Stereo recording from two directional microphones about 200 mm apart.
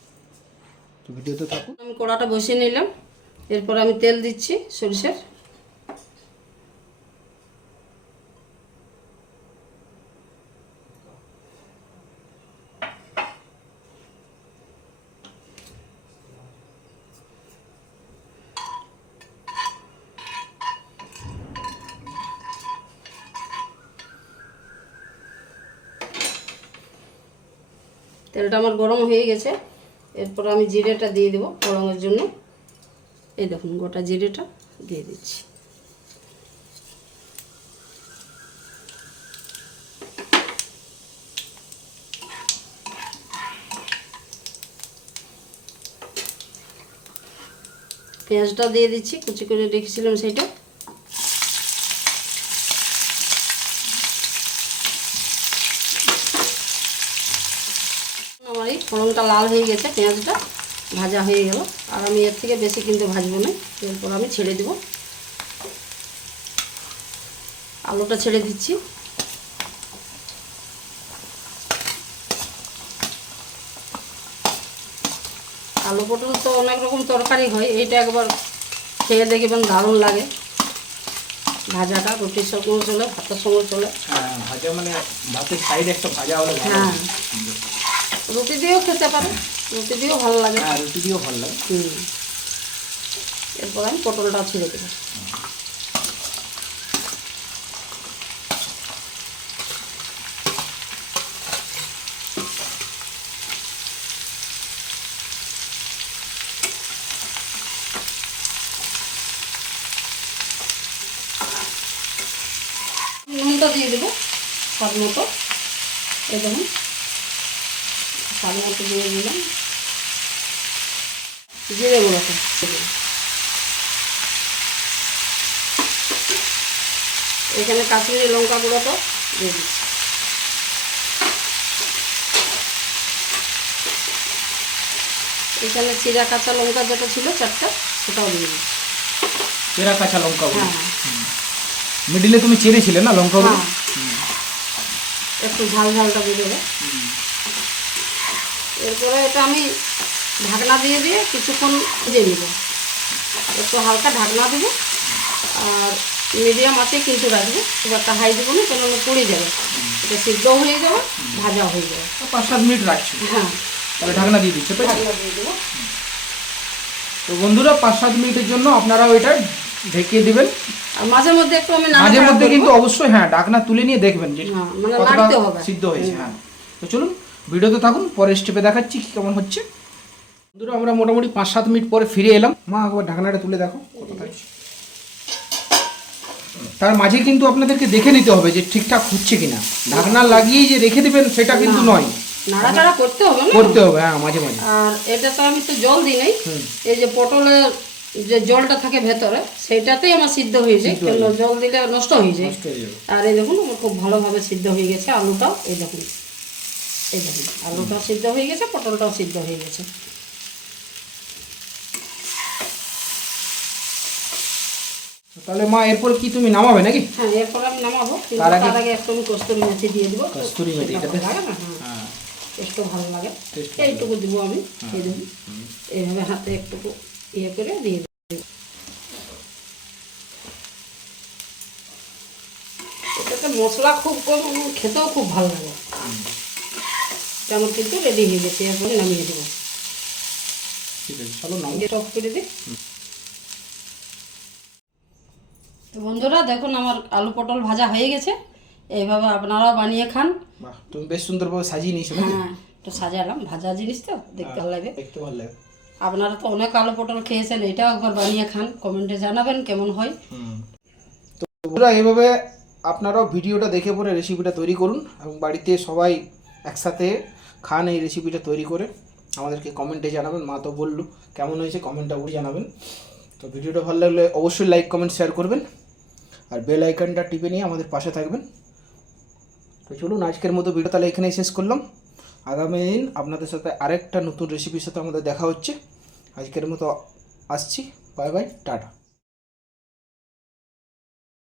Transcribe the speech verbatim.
তো ভিডিওতে থাকুন। আমি কড়াটা বসিয়ে নিলাম, এরপর আমি তেল দিচ্ছি সরিষার। তেলটা আমার গরম হয়ে গেছে, এরপর আমি জিরেটা দিয়ে দেবো ফোড়নের জন্য। এই দেখুন গোটা জিরেটা দিয়ে দিচ্ছি। পেঁয়াজটা দিয়ে দিচ্ছি, কুচি করে রেখেছিলাম সেটা। আমার এই ফোড়নটা লাল হয়ে গেছে, পেঁয়াজটা ভাজা হয়ে গেল। আর আমি এর থেকে বেশি কিন্তু ভাজবো না, এরপর আমি ছেড়ে দেব। আলুটা ছেড়ে দিচ্ছি। আলু পটল তো অনেক রকম তরকারি হয়, এইটা একবার খেয়ে দেখবেন দারুণ লাগে। ভাজাটা রুটির সঙ্গে চলে, ভাতের সঙ্গে চলে। হ্যাঁ ভাজা মানে ভাতের সাইড একটা ভাজা হলে হ্যাঁ রুটি দিয়েও খেতে পারে, রুটি দিয়েও ভালো লাগে। হ্যাঁ রুটি দিয়েও ভালো লাগে। হুম এরপর আমি পটলটা ছেড়ে দেবো। নুনটা দিয়ে দেবো স্বাদ মতো। এই দেখুন স্বাদ মতো দিয়ে দিলাম। জিরে গুঁড়োটা এখানে কাশ্মীরি লঙ্কা গুঁড়োটা দিয়ে দিচ্ছি। এখানে চিরা কাঁচা লঙ্কা যেটা ছিল চারটা, সেটাও দিয়ে দিচ্ছি। চিরা কাঁচা লঙ্কা হ্যাঁ মিডিলে তুমি চেরেছিলে না লঙ্কা? একটু ঝাল ঝালটা দিয়ে দেবে। এরপরে এটা আমি ঢাকনা দিয়ে দিয়ে কিছুক্ষণ ভেজে নেব। একটু হালকা ঢাকনা দেবো আর মিডিয়াম আছে কিন্তু রাখবো, খুব একটা হাই দেবো না, কেন পড়ে যাবে। এটা সিদ্ধও হয়ে যাবে, ভাজা হয়ে যাবে। পাঁচ সাত মিনিট রাখছি। হ্যাঁ তাহলে ঢাকনা দিয়ে দিচ্ছি। ঢাকনা দিয়ে দেবো। তো বন্ধুরা পাঁচ সাত মিনিটের জন্য আপনারা ওইটা ঢেকে দিবেন। আর মাঝে মধ্যে একটু আমি মাঝে মধ্যে কিন্তু অবশ্যই হ্যাঁ ঢাকনা তুলে নিয়ে দেখবেন যে মানে নাড়তে হবে, সিদ্ধ হয়েছে। হ্যাঁ তো চলুন ভিডিওতে থাকুন, পরের স্টেপে দেখাচ্ছি কি কেমন হচ্ছে। বন্ধুরা আমরা মোটামুটি পাঁচ সাত মিনিট পরে ফিরে এলাম। মা একবার ঢাকনাটা তুলে দেখো কতটা হচ্ছে। তার মাঝে কিন্তু আপনাদেরকে দেখে নিতে হবে যে ঠিকঠাক হচ্ছে কিনা। ঢাকনা লাগিয়ে যে রেখে দেবেন সেটা কিন্তু নয়, নাড়াচাড়া করতে হবে করতে হবে হ্যাঁ মাঝে মাঝে। আর এটা তো আমি তো জল দিই নাই, এই যে পটলের যে জলটা থাকে ভেতরে সেটাতেই আমার সিদ্ধ হয়ে যায়, কেন জল দিলে নষ্ট হয়ে যায়। আর এই দেখুন আমার খুব ভালোভাবে সিদ্ধ হয়ে গেছে আলুটাও। এই দেখুন এই দেখুন আলুটাও সিদ্ধ হয়ে গেছে, পটলটাও সিদ্ধ হয়ে গেছে। তাহলে মা এরপর কি তুমি নামাবে নাকি? হ্যাঁ এরপর আমি নামাবো, তার আগে একটু আমি কস্তুরি মেথি দিয়ে দেবো। কস্তুরি মেথি এটা লাগে না? হ্যাঁ একটু ভালো লাগে, এইটুকু দিব আমি। এই দেখুন এইভাবে হাতে একটু ইয়ে করে দিয়ে দেবো। এটাতে মশলা খুব কম, খেতেও খুব ভালো লাগে। আমার কিন্তু রেডি হয়ে গেছে, এরপরে নামিয়ে দেবো। ঠিক আছে চলো নামিয়ে অফ করে দিই। তো বন্ধুরা দেখুন আমার আলু পটল ভাজা হয়ে গেছে। এইভাবে আপনারাও বানিয়ে খান। বাহ তুমি বেশ সুন্দরভাবে সাজিয়ে নিয়েছো। হ্যাঁ একটু সাজালাম, ভাজা জিনিস তো দেখতে ভালো লাগে, দেখতে ভালো লাগে। আপনারা তো অনেক আলু পটল খেয়েছেন, এটাও একবার বানিয়ে খান, কমেন্টে জানাবেন কেমন হয়। তো বন্ধুরা এইভাবে আপনারাও ভিডিওটা দেখে পরে রেসিপিটা তৈরি করুন এবং বাড়িতে সবাই একসাথে খান এই রেসিপিটা তৈরি করে। আমাদেরকে কমেন্টে জানাবেন। মা তো বললো কেমন হয়েছে কমেন্টটা করে জানাবেন। তো ভিডিওটা ভালো লাগলে অবশ্যই লাইক কমেন্ট শেয়ার করবেন আর বেল আইকনটা টিপে নিয়ে আমাদের পাশে থাকবেন। তো চলুন আজকের মতো ভিডিও তাহলে এখানেই শেষ করলাম। আগামী দিন আপনাদের সাথে আরেকটা নতুন রেসিপির সাথে আমাদের দেখা হচ্ছে। আজকের মতো আসছি, বাই বাই, টাটা।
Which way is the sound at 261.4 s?
Centre (ahead or behind).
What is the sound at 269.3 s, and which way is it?
Speech, centre (ahead or behind).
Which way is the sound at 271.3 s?
10° right (ahead or behind).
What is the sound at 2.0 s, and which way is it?
Speech, 55° right (ahead or behind).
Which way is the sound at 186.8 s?
10° left (ahead or behind).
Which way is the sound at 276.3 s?
25° right (ahead or behind).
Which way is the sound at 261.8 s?
15° right (ahead or behind).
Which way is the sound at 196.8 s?
50° right (ahead or behind).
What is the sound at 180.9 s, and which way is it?
Speech, centre (ahead or behind).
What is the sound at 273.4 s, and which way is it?
Speech, 15° right (ahead or behind).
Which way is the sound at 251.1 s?
5° right (ahead or behind).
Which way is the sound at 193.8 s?
Centre (ahead or behind).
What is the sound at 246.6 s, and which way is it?
A woman's voice, 35° right (ahead or behind).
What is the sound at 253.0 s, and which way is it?
A woman's voice, 35° right (ahead or behind).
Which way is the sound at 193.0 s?
50° right (ahead or behind).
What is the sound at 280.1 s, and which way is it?
Speech, centre (ahead or behind).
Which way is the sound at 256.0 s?
35° right (ahead or behind).